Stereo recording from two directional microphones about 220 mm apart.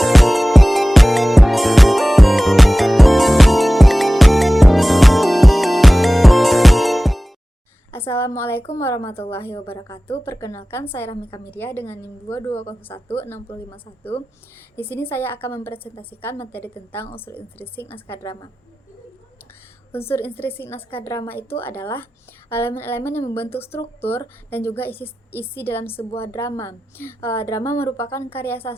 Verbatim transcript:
Assalamualaikum warahmatullahi wabarakatuh. Perkenalkan, saya Rahmi Kamiria dengan NIM dua dua nol satu enam nol lima satu. Di sini saya akan mempresentasikan materi tentang unsur intrinsik naskah drama. Unsur intrinsik naskah drama itu adalah elemen-elemen yang membentuk struktur dan juga isi, isi dalam sebuah drama. E, drama merupakan karya sastra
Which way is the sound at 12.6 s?
25° left (ahead or behind).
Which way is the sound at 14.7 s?
10° left (ahead or behind).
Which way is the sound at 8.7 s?
10° left (ahead or behind).